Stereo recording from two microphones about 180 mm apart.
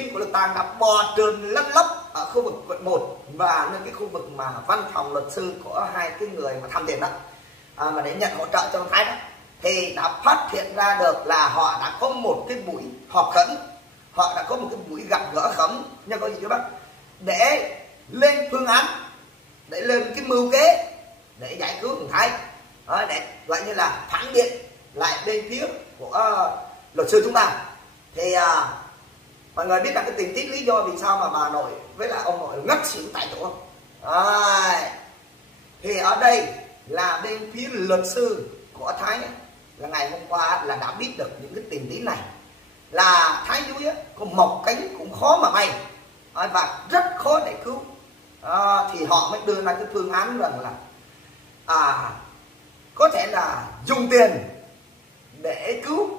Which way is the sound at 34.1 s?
15° right (ahead or behind).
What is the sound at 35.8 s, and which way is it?
A man's voice, 10° right (ahead or behind).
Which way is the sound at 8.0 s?
15° right (ahead or behind).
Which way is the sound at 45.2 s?
15° right (ahead or behind).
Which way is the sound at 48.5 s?
15° right (ahead or behind).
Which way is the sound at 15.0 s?
15° right (ahead or behind).